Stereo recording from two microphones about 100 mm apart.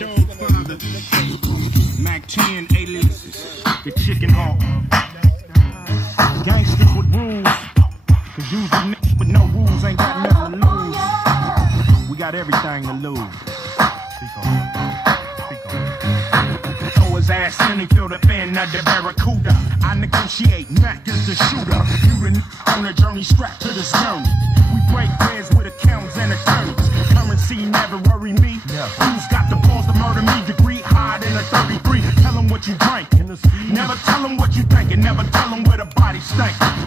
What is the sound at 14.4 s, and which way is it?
Music, 35° right (ahead or behind).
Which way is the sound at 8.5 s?
5° right (ahead or behind).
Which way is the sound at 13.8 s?
35° right (ahead or behind).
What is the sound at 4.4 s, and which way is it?
Music, 5° left (ahead or behind).